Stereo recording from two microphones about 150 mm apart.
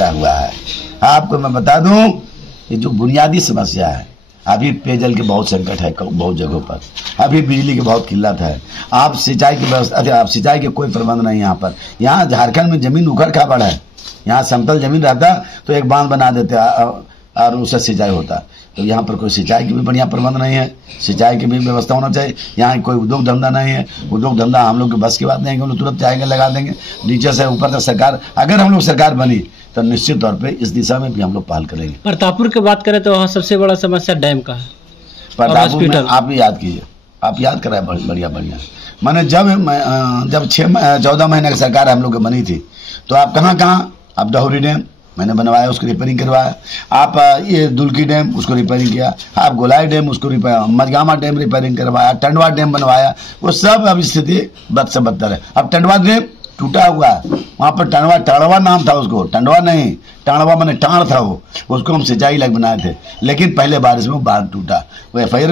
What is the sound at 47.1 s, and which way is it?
Speech, 25° right (ahead or behind).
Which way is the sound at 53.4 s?
25° right (ahead or behind).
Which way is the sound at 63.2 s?
20° right (ahead or behind).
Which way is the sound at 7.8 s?
20° right (ahead or behind).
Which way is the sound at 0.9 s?
25° right (ahead or behind).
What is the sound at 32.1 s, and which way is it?
A man's voice, 10° left (ahead or behind).